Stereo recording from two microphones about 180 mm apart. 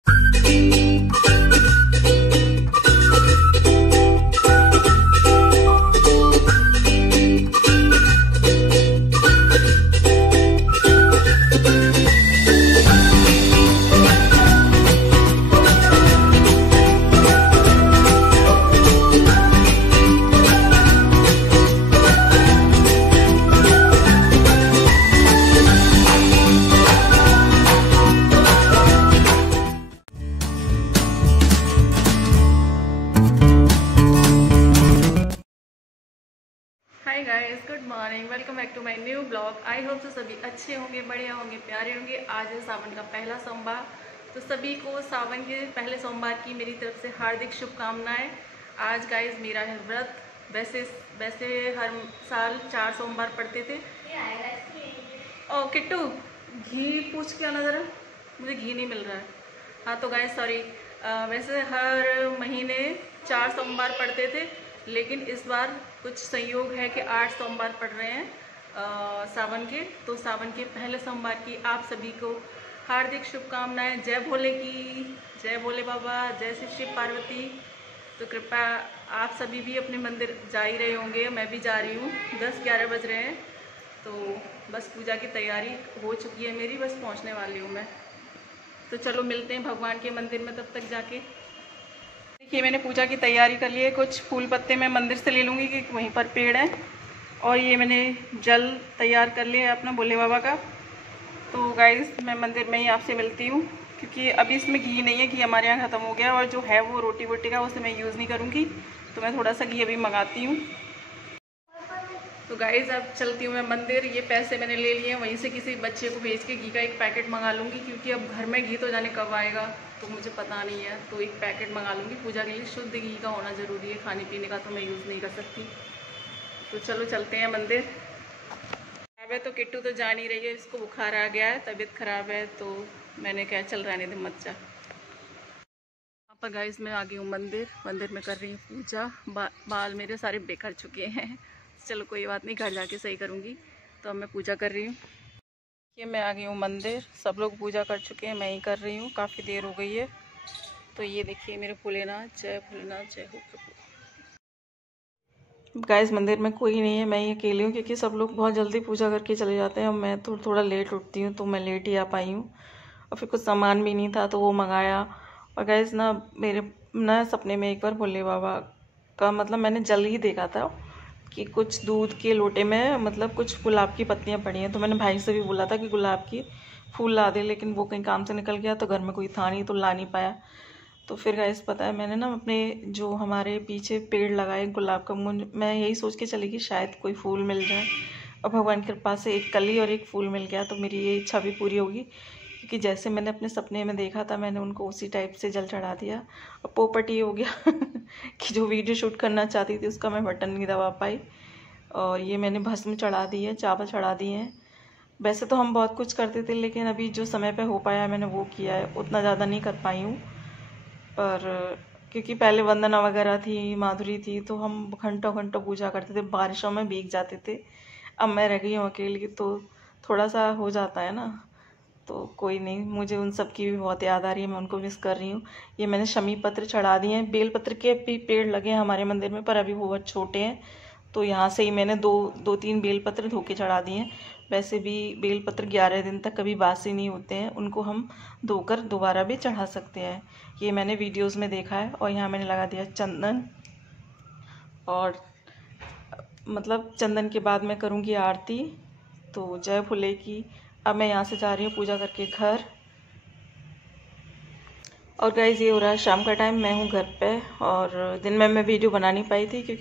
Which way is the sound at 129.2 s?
5° left (ahead or behind).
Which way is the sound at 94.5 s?
Centre (ahead or behind).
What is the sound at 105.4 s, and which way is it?
A woman's voice, 5° left (ahead or behind).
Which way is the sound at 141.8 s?
10° left (ahead or behind).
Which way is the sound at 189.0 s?
Centre (ahead or behind).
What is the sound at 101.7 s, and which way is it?
A woman's voice, 5° left (ahead or behind).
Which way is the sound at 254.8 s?
Centre (ahead or behind).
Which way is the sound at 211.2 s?
5° left (ahead or behind).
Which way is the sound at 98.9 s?
5° left (ahead or behind).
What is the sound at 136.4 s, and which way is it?
Speech, 5° left (ahead or behind).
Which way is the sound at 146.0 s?
5° right (ahead or behind).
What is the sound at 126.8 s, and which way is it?
Speech, 10° left (ahead or behind).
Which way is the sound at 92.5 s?
Centre (ahead or behind).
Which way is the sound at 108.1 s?
10° left (ahead or behind).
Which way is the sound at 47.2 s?
10° left (ahead or behind).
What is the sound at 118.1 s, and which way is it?
A man's voice, 5° left (ahead or behind).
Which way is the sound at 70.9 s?
5° left (ahead or behind).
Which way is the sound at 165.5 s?
Centre (ahead or behind).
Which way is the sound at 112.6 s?
10° left (ahead or behind).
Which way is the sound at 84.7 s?
5° left (ahead or behind).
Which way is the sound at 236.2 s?
Centre (ahead or behind).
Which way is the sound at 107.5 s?
Centre (ahead or behind).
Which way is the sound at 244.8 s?
Centre (ahead or behind).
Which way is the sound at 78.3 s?
5° left (ahead or behind).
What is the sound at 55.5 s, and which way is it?
Speech, 5° left (ahead or behind).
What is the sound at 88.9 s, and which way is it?
A woman's voice, 10° left (ahead or behind).